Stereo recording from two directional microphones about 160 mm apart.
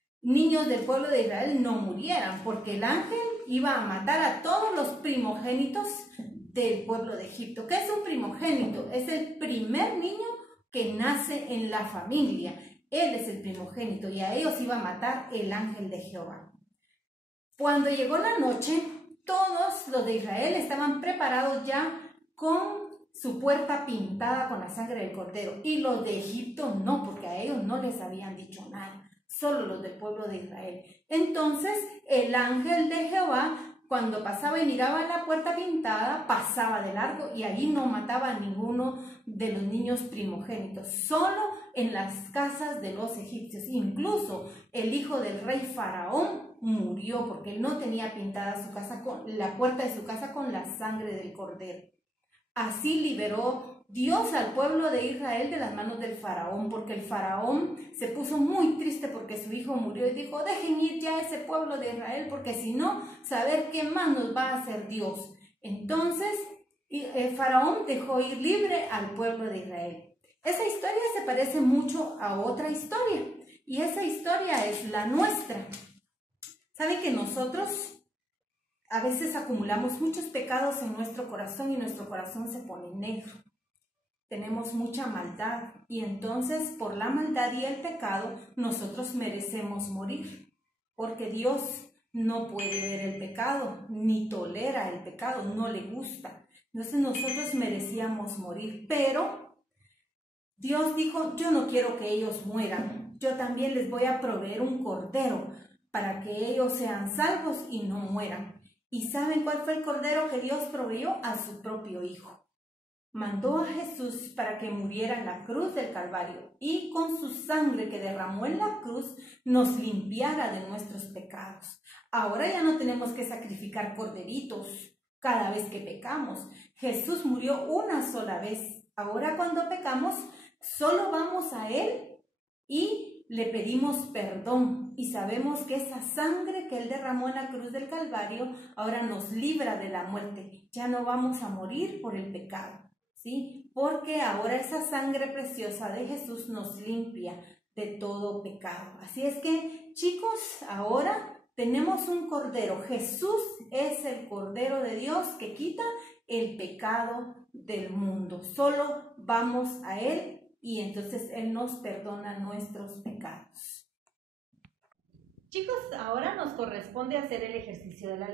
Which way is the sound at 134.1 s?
15° left (ahead or behind).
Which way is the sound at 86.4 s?
15° left (ahead or behind).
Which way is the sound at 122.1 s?
15° left (ahead or behind).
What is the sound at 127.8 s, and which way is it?
A woman's voice, 15° left (ahead or behind).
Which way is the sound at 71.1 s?
15° left (ahead or behind).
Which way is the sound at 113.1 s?
10° left (ahead or behind).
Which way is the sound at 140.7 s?
15° left (ahead or behind).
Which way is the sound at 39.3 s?
15° left (ahead or behind).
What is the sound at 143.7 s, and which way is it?
A woman's voice, 15° left (ahead or behind).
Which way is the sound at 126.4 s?
15° left (ahead or behind).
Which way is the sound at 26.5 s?
15° left (ahead or behind).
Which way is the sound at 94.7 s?
15° left (ahead or behind).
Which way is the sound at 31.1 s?
15° left (ahead or behind).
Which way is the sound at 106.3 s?
15° left (ahead or behind).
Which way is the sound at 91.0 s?
15° left (ahead or behind).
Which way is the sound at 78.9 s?
15° left (ahead or behind).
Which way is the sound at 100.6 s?
15° left (ahead or behind).